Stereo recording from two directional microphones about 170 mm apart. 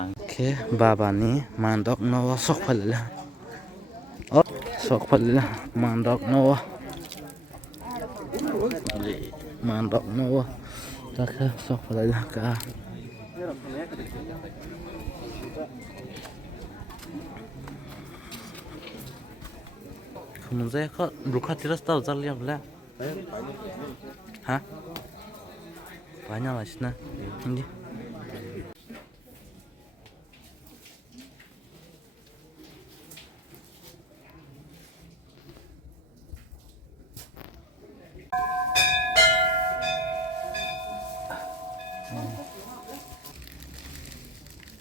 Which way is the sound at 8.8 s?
Centre (ahead or behind).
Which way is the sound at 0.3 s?
Centre (ahead or behind).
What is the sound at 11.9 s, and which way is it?
Speech, 15° right (ahead or behind).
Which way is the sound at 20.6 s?
Centre (ahead or behind).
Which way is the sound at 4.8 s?
20° right (ahead or behind).